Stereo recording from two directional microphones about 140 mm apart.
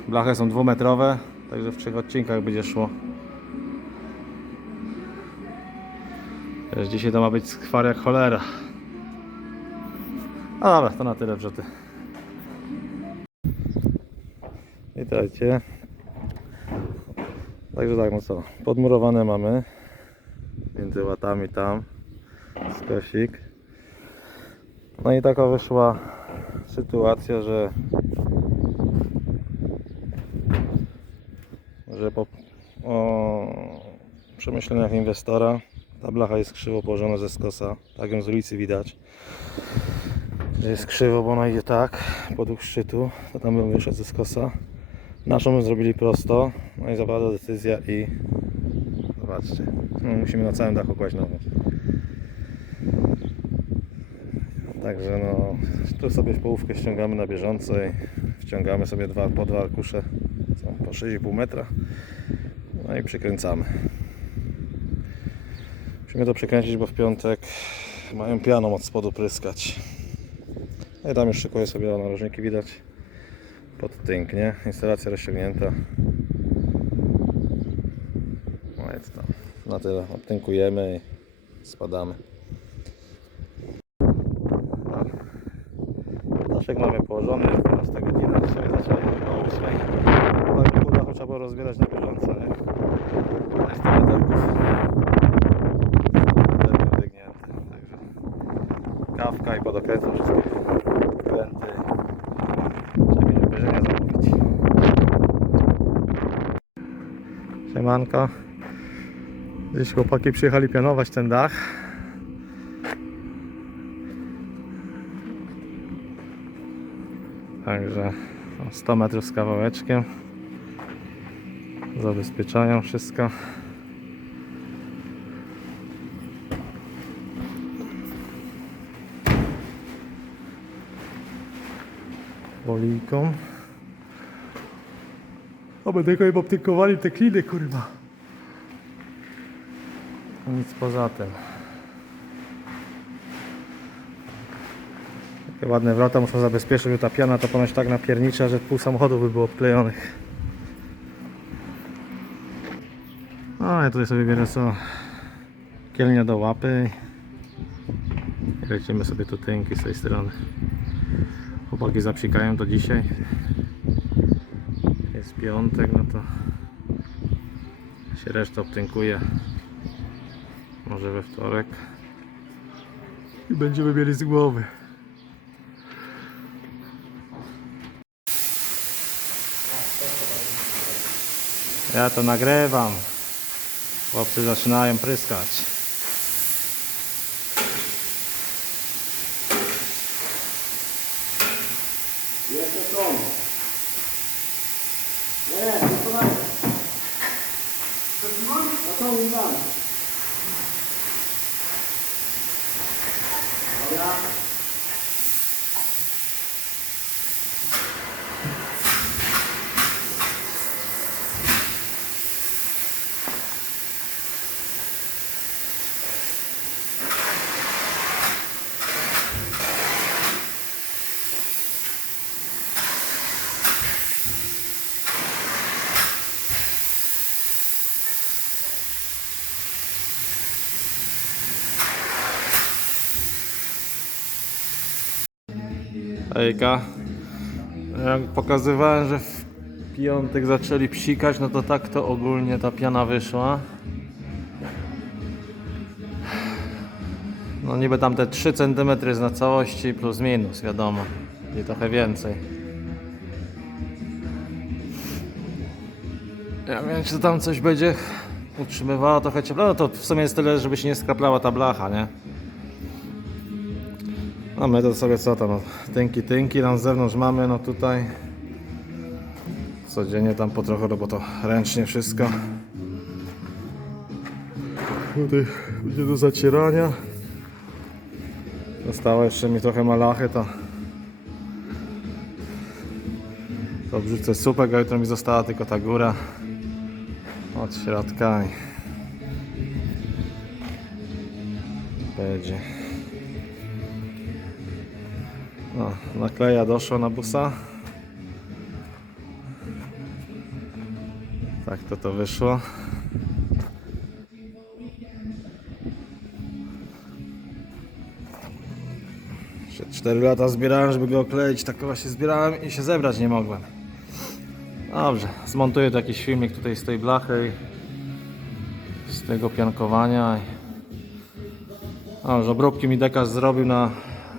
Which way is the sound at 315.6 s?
Centre (ahead or behind).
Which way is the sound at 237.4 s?
Centre (ahead or behind).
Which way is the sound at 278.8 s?
20° right (ahead or behind).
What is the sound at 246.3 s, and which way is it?
Music, centre (ahead or behind).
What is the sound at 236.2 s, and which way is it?
A man's voice, centre (ahead or behind).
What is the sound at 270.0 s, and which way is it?
Speech, 10° right (ahead or behind).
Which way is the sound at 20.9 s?
15° right (ahead or behind).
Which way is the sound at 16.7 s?
60° left (ahead or behind).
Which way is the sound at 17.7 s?
20° right (ahead or behind).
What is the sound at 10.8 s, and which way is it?
Speech, 25° right (ahead or behind).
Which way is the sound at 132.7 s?
30° right (ahead or behind).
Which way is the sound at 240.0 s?
20° left (ahead or behind).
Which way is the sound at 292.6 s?
Centre (ahead or behind).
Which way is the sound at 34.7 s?
15° right (ahead or behind).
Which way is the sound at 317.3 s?
20° left (ahead or behind).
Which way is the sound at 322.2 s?
5° left (ahead or behind).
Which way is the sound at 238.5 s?
5° right (ahead or behind).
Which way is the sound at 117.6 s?
15° right (ahead or behind).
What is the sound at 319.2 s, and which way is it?
A man's voice, 5° left (ahead or behind).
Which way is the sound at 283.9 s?
5° right (ahead or behind).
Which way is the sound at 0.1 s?
15° right (ahead or behind).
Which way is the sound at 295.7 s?
Centre (ahead or behind).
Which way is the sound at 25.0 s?
20° right (ahead or behind).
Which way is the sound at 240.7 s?
Centre (ahead or behind).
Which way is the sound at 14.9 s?
15° right (ahead or behind).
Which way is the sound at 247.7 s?
Centre (ahead or behind).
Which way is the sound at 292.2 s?
15° left (ahead or behind).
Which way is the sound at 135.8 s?
20° right (ahead or behind).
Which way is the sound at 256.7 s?
Centre (ahead or behind).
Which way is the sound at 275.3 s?
10° right (ahead or behind).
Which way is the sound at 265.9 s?
25° right (ahead or behind).